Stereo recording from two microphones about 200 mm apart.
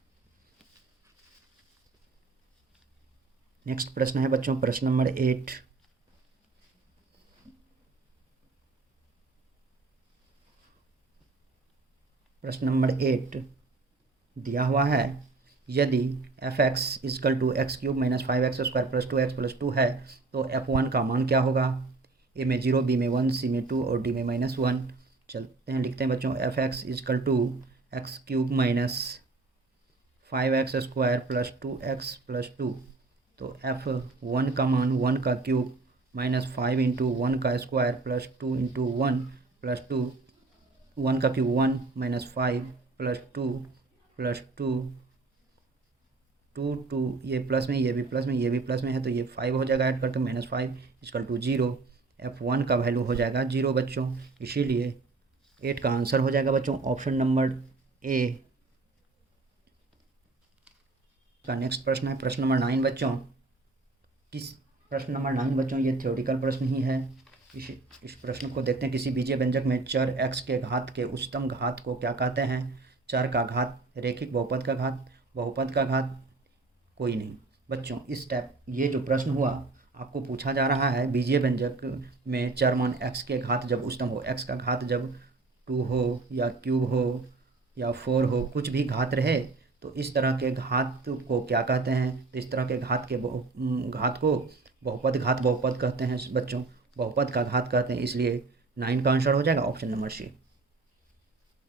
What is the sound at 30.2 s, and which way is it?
Speech, 55° right (ahead or behind).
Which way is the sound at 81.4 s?
55° right (ahead or behind).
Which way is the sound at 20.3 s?
50° right (ahead or behind).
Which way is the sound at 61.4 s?
55° right (ahead or behind).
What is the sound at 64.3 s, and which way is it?
A woman's voice, 55° right (ahead or behind).